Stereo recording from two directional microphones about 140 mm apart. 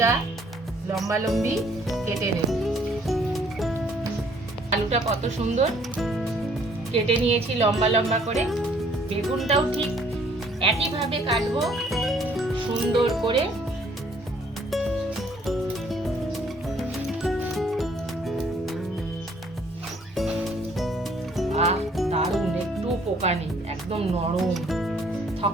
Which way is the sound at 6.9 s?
45° right (ahead or behind).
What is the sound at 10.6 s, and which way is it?
A woman's voice, 40° right (ahead or behind).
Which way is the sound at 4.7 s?
50° right (ahead or behind).